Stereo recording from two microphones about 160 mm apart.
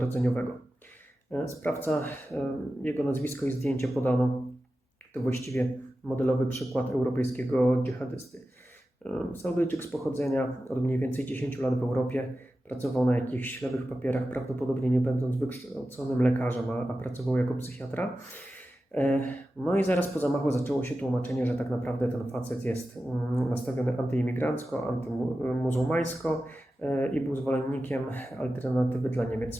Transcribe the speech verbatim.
rodzeniowego. Sprawca, jego nazwisko i zdjęcie podano, to właściwie modelowy przykład europejskiego dżihadysty. Saudyjczyk z pochodzenia, od mniej więcej dziesięciu lat w Europie, pracował na jakichś lewych papierach, prawdopodobnie nie będąc wykształconym lekarzem, a, a pracował jako psychiatra. No i zaraz po zamachu zaczęło się tłumaczenie, że tak naprawdę ten facet jest nastawiony antyimigrancko, antymuzułmańsko i był zwolennikiem alternatywy dla Niemiec.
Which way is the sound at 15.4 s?
10° left (ahead or behind).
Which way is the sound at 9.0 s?
5° left (ahead or behind).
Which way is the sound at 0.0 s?
15° left (ahead or behind).